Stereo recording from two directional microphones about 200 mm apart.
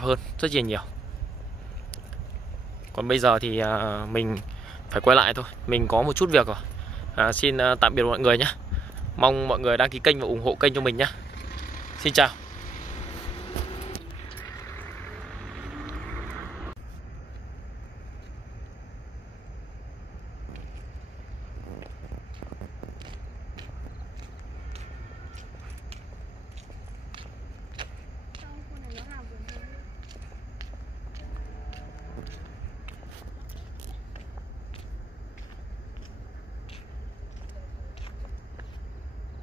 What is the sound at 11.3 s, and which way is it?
Vehicle, 55° left (ahead or behind).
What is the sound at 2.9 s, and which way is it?
Speech, centre (ahead or behind).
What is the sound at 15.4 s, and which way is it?
Vehicle, centre (ahead or behind).